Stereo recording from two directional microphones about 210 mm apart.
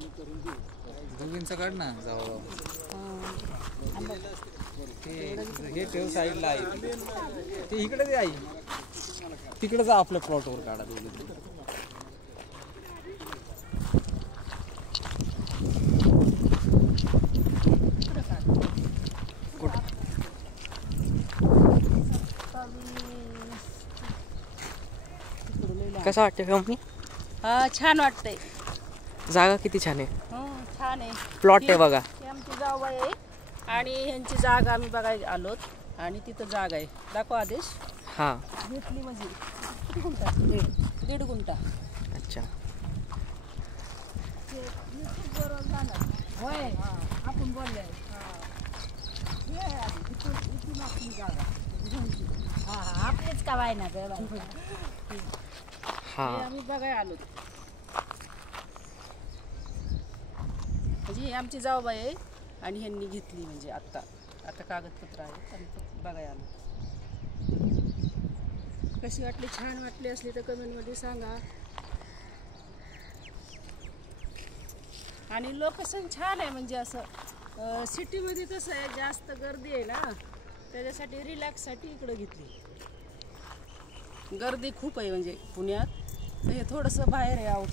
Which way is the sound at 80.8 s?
35° left (ahead or behind).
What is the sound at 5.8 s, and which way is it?
Speech, 40° left (ahead or behind).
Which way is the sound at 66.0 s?
5° left (ahead or behind).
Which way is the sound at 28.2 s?
10° left (ahead or behind).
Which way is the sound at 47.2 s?
Centre (ahead or behind).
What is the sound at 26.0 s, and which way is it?
Speech, 5° left (ahead or behind).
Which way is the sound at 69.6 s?
55° right (ahead or behind).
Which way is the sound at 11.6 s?
40° left (ahead or behind).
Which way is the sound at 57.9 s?
10° left (ahead or behind).